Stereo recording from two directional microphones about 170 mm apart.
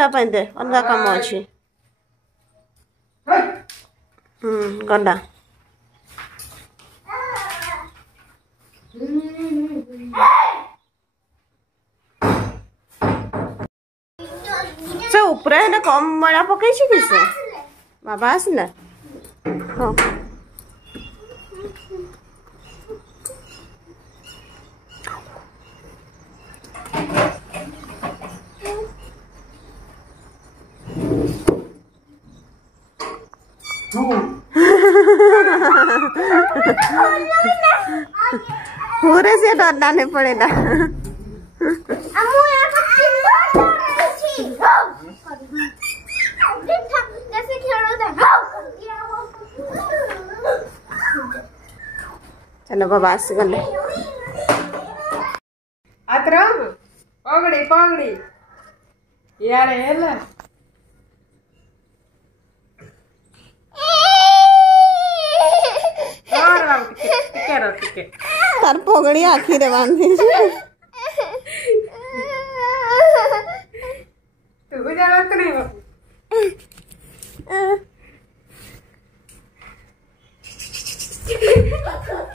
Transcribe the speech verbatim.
ପାଇଁ ଦେ ଅଲଗା କାମ ଅଛି ହୁଁ ଗଣ୍ଡା से ऊपर है ना कम मड़ा पकई छी किसे बाबा आसना हां पूरे से डरना नहीं पड़ेगा चलो बाबा आसी गले आतरम पगड़ी पगड़ी यारे हेला और बाबू टिके रो टिके तार पगड़ी आखी रे बांधी तू को जरूरत नहीं बाबू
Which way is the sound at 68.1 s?
10° right (ahead or behind).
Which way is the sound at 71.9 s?
5° right (ahead or behind).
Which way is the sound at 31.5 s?
15° left (ahead or behind).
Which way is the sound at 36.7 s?
10° left (ahead or behind).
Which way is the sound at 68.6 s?
35° right (ahead or behind).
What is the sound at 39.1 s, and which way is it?
A woman's voice, 15° left (ahead or behind).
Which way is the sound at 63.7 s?
Centre (ahead or behind).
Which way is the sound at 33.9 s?
20° left (ahead or behind).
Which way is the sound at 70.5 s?
5° left (ahead or behind).